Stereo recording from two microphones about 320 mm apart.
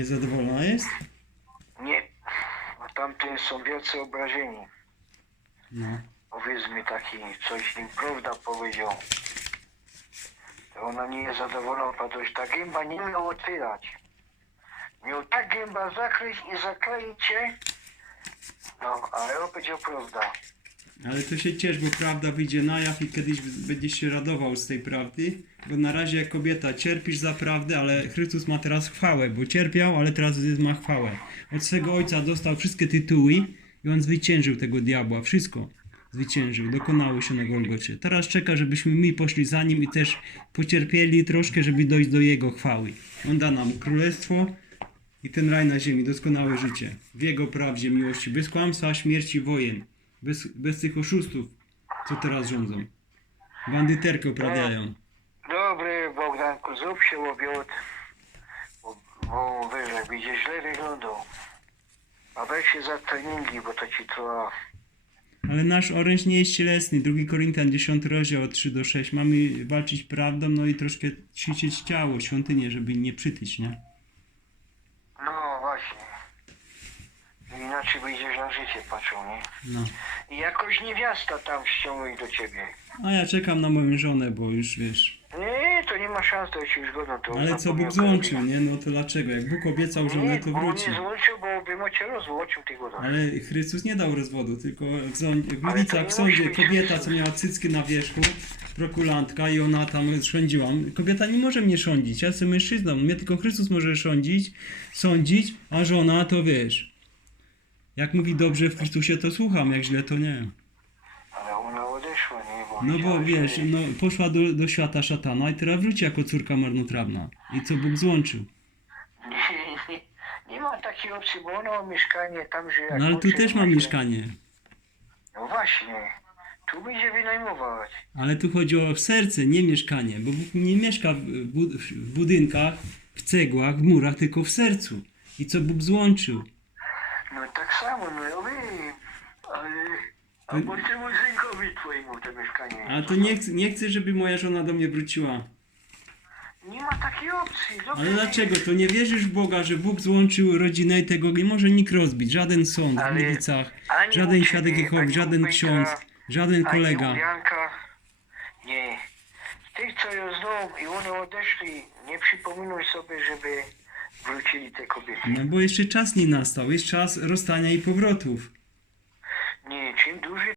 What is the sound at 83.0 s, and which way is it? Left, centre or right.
A man's voice, left.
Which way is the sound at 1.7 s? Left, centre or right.
Centre.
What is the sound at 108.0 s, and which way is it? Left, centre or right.
A man's voice, left.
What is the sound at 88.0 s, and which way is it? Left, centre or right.
Speech, left.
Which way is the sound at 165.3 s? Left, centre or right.
Left.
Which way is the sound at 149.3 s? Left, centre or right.
Left.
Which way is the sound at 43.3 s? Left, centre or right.
Left.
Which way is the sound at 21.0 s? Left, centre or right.
Left.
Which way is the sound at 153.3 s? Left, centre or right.
Left.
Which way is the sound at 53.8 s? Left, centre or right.
Left.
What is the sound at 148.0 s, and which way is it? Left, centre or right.
A man's voice, left.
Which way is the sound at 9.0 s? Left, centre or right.
Left.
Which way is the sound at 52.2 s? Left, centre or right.
Left.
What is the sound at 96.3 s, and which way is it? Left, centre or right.
Speech, centre.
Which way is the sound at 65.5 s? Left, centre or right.
Left.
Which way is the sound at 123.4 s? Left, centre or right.
Left.